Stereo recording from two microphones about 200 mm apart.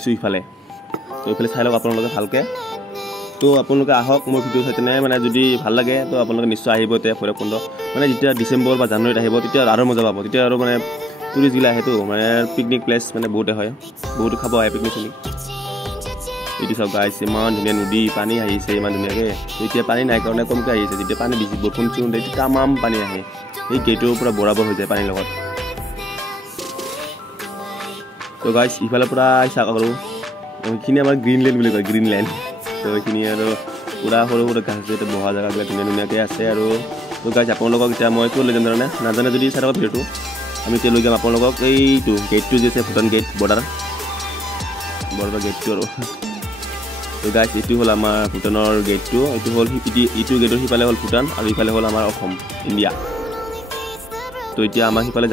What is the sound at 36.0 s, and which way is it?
Speech, 15° left (ahead or behind).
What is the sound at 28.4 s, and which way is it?
Speech, 5° left (ahead or behind).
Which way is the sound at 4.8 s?
15° left (ahead or behind).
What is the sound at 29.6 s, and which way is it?
Speech, 5° left (ahead or behind).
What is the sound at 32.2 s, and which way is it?
Music, centre (ahead or behind).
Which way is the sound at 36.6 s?
Centre (ahead or behind).